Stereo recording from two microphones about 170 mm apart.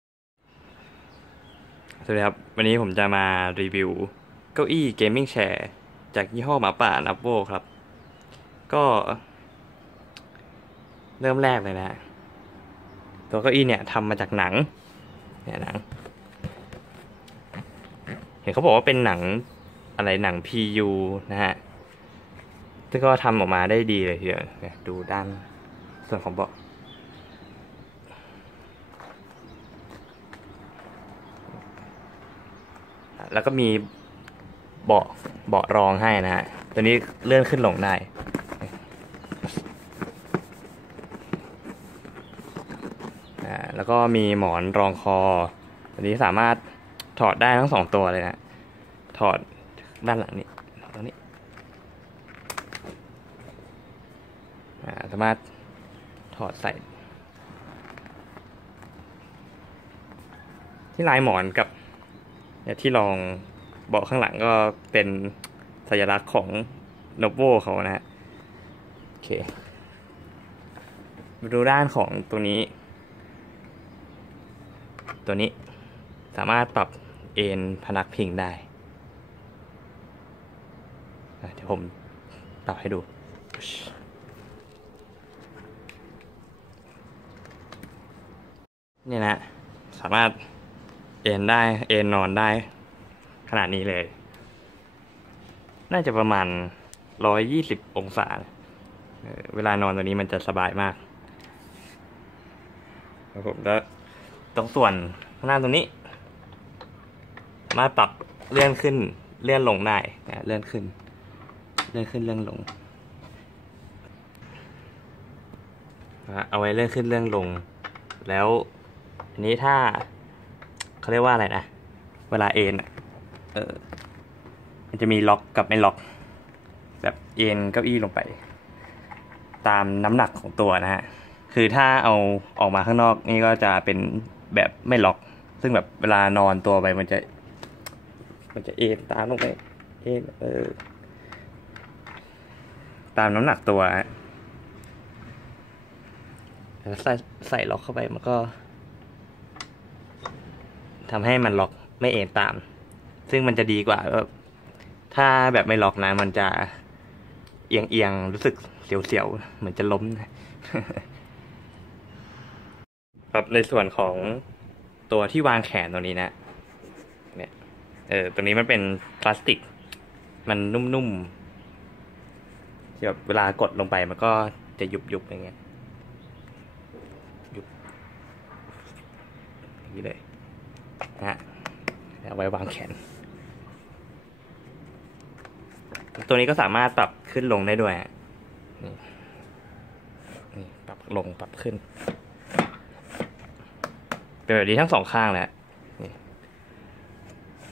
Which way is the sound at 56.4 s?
5° right (ahead or behind).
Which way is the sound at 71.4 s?
15° right (ahead or behind).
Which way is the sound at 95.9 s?
5° left (ahead or behind).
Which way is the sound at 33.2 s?
10° right (ahead or behind).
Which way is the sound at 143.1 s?
10° left (ahead or behind).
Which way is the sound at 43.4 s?
5° right (ahead or behind).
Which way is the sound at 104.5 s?
5° left (ahead or behind).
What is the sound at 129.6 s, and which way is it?
Speech, 15° left (ahead or behind).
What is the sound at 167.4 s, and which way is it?
Speech, centre (ahead or behind).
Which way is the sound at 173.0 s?
20° left (ahead or behind).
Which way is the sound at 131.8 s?
5° left (ahead or behind).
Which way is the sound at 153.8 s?
Centre (ahead or behind).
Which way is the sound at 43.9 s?
5° right (ahead or behind).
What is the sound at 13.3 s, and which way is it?
Speech, 5° right (ahead or behind).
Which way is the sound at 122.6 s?
15° left (ahead or behind).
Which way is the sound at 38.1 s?
15° right (ahead or behind).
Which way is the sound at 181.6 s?
Centre (ahead or behind).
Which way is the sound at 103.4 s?
5° right (ahead or behind).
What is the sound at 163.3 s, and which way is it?
Speech, centre (ahead or behind).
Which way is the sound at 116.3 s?
Centre (ahead or behind).